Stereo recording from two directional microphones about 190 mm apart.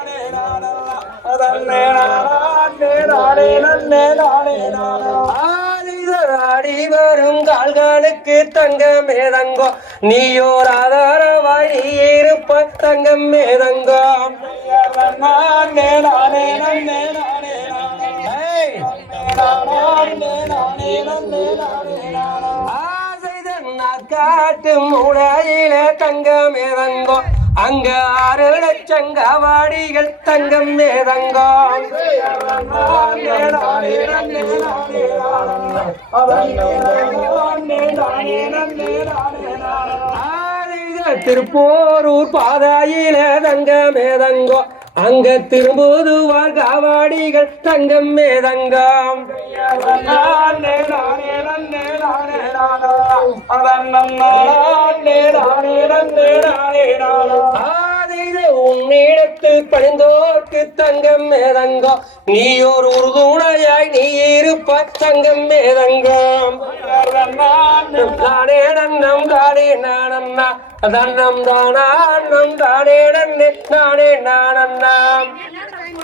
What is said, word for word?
ஆடி வரும் கால்களுக்கு தங்க மேதங்கோ நீயோர் ஆதாரவாய் நீ இருப்ப தங்க மேதங்கோ காட்டு மூடையில தங்க மேதங்கோ அங்க ஆறு லட்சம் காவாடிகள் தங்கம் மேதங்கோ திருப்போரூர் பாதையில தங்க மேதங்கோ அங்க திரும்புதுவார் காவாடிகள் தங்கம் மேதங்கம் உன்னிடத்தில் பணிந்தோர்க்கு தங்கம் மேதங்கோ நீயோர் உறுதுணையாய் நீ இருப்ப தங்கம் மேதங்கம் தானே நன்னம் தானே நானண்ணா தன்னம் தானா தானே நன்னே நானே நானண்ணா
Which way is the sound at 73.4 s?
80° left.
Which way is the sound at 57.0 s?
45° left (ahead or behind).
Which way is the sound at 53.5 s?
60° left (ahead or behind).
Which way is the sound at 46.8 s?
30° right (ahead or behind).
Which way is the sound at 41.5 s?
15° right (ahead or behind).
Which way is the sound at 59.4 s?
40° left (ahead or behind).